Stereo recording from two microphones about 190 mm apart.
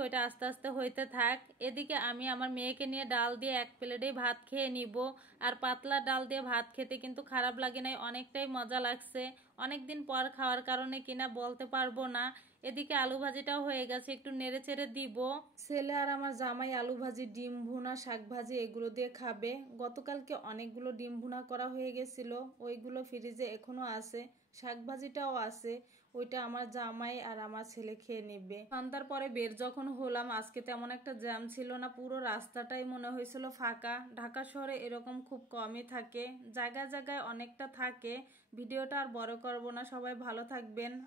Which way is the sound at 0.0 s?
10° right (ahead or behind).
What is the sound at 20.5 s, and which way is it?
A woman's voice, 15° right (ahead or behind).